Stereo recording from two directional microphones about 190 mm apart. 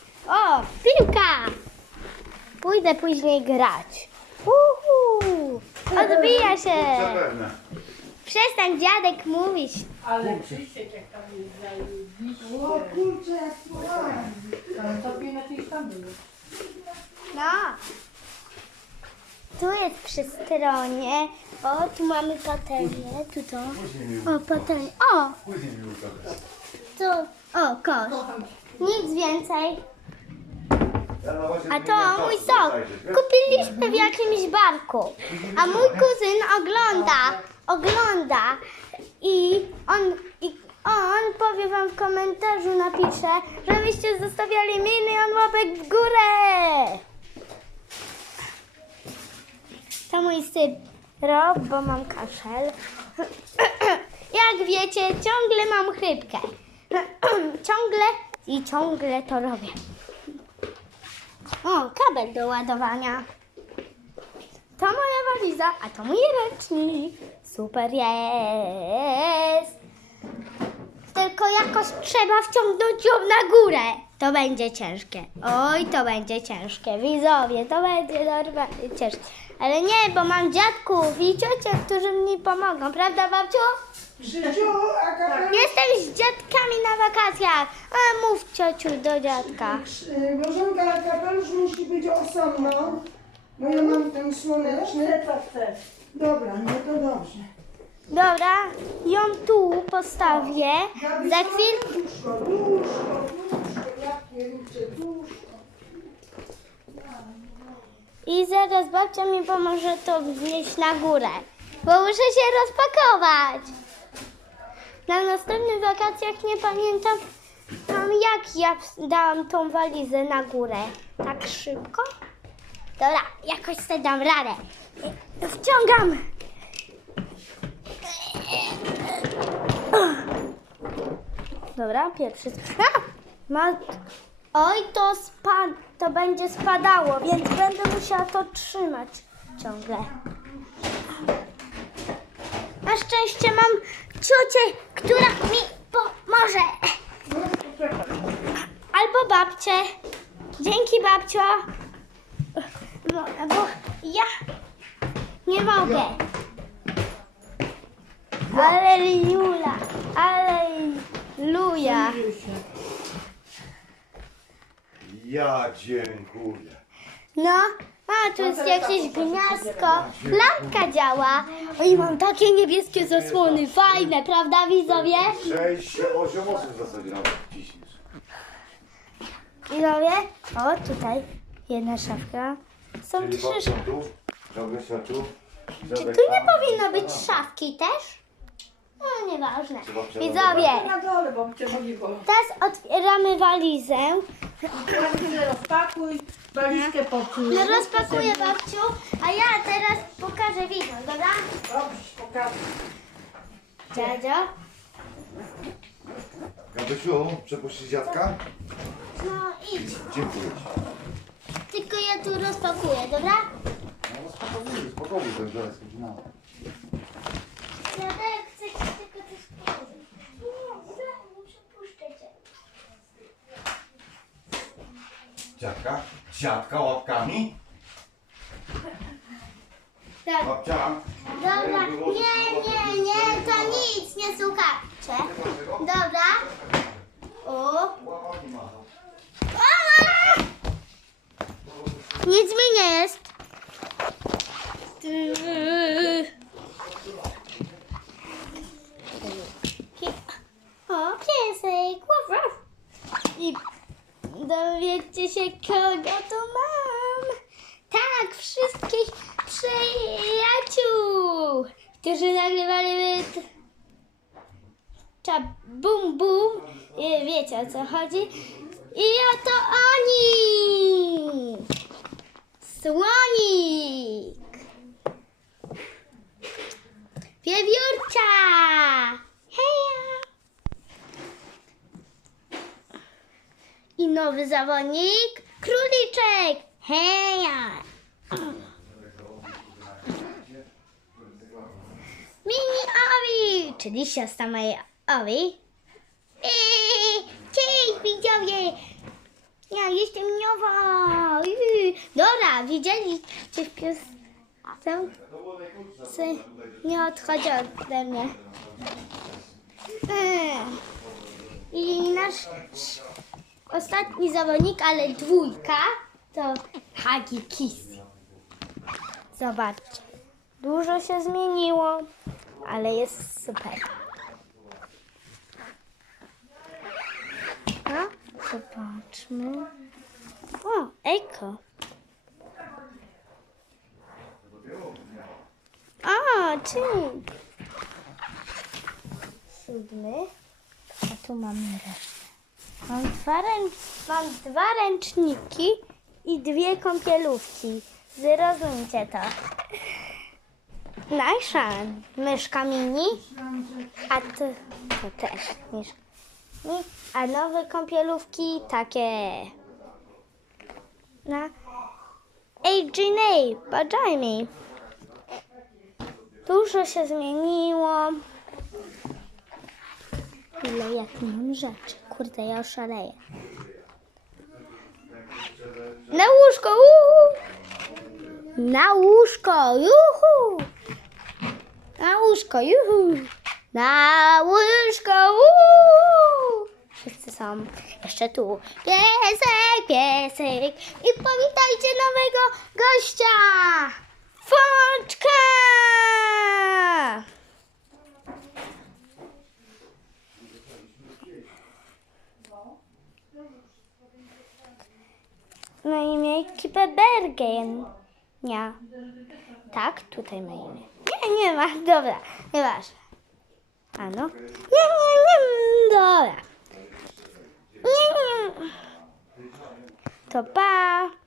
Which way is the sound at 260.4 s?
25° right (ahead or behind).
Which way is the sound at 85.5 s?
10° left (ahead or behind).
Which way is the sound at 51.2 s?
15° right (ahead or behind).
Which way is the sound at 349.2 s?
60° left (ahead or behind).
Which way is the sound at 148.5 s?
Centre (ahead or behind).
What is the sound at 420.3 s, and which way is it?
Speech, centre (ahead or behind).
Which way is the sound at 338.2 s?
55° left (ahead or behind).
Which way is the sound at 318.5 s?
25° left (ahead or behind).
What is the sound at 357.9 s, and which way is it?
Speech, 5° right (ahead or behind).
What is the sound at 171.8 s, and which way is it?
A child's voice, 15° right (ahead or behind).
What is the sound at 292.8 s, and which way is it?
Babbling, 25° right (ahead or behind).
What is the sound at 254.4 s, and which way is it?
Child singing, 30° right (ahead or behind).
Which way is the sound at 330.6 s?
Centre (ahead or behind).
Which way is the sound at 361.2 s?
Centre (ahead or behind).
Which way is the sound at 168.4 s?
5° left (ahead or behind).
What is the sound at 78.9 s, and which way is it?
A woman's voice, centre (ahead or behind).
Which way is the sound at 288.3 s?
30° right (ahead or behind).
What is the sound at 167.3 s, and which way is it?
A child's voice, 15° right (ahead or behind).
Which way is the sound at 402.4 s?
20° left (ahead or behind).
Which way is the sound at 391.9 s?
5° right (ahead or behind).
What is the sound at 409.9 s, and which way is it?
A woman's voice, 5° right (ahead or behind).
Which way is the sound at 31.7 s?
5° right (ahead or behind).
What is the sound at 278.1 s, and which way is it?
Babbling, 30° right (ahead or behind).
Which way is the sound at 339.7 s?
40° left (ahead or behind).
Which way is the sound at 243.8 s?
5° left (ahead or behind).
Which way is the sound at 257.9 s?
25° right (ahead or behind).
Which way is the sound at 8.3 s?
5° left (ahead or behind).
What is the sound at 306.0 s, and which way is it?
A woman's voice, 25° right (ahead or behind).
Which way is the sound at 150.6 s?
10° right (ahead or behind).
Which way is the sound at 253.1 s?
20° left (ahead or behind).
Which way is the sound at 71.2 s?
15° right (ahead or behind).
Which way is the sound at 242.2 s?
10° right (ahead or behind).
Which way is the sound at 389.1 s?
5° right (ahead or behind).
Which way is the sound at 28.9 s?
5° right (ahead or behind).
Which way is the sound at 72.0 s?
Centre (ahead or behind).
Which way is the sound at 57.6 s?
5° right (ahead or behind).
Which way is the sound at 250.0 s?
25° right (ahead or behind).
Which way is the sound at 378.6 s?
15° right (ahead or behind).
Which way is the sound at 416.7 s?
30° right (ahead or behind).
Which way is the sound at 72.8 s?
5° right (ahead or behind).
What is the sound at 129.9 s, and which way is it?
Sigh, 15° right (ahead or behind).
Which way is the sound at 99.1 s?
10° left (ahead or behind).